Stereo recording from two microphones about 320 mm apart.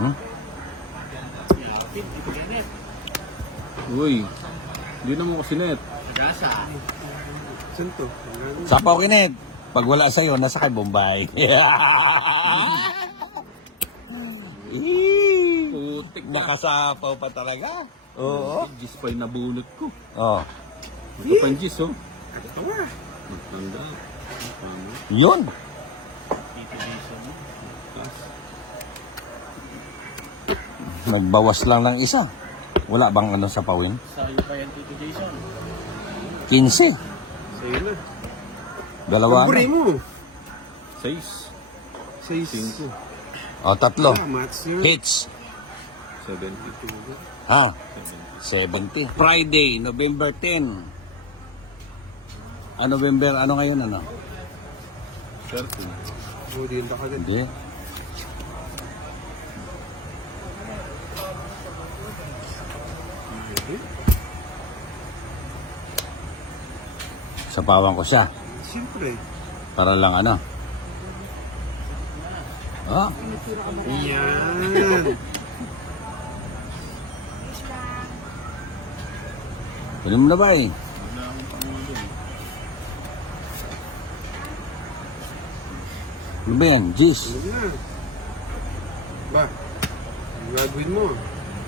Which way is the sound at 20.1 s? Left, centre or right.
Centre.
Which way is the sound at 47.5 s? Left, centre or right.
Centre.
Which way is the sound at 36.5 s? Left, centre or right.
Centre.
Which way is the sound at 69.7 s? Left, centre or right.
Centre.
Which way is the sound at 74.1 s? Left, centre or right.
Right.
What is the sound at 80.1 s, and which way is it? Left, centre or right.
A man's voice, centre.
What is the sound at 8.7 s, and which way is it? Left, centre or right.
Speech, centre.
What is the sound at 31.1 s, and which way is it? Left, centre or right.
Speech, centre.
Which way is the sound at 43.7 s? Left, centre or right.
Centre.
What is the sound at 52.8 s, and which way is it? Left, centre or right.
Speech, centre.